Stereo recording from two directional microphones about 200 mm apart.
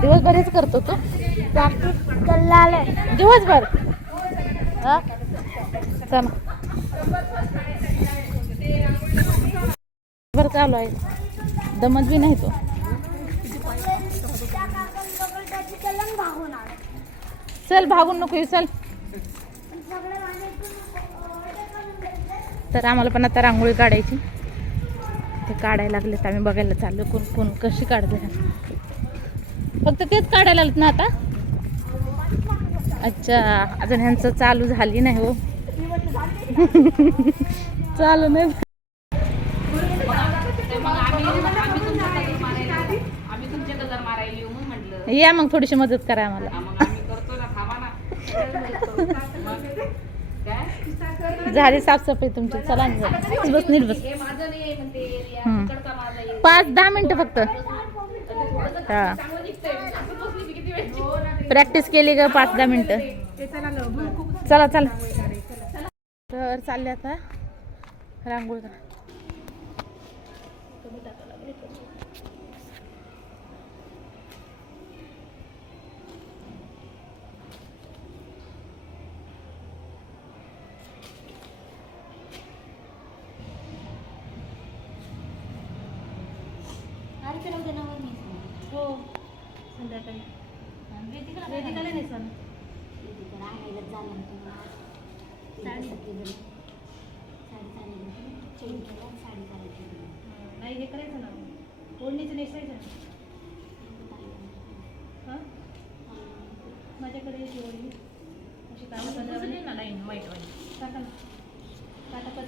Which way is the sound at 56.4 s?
20° right (ahead or behind).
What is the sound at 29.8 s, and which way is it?
Speech, 30° right (ahead or behind).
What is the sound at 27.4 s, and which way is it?
Speech, 25° right (ahead or behind).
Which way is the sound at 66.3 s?
10° right (ahead or behind).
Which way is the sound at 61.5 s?
20° right (ahead or behind).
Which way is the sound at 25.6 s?
10° right (ahead or behind).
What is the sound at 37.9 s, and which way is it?
Speech, 20° right (ahead or behind).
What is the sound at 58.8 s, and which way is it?
A woman's voice, 10° right (ahead or behind).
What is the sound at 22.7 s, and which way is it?
A woman's voice, 15° right (ahead or behind).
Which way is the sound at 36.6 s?
15° right (ahead or behind).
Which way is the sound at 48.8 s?
25° right (ahead or behind).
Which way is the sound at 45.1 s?
20° right (ahead or behind).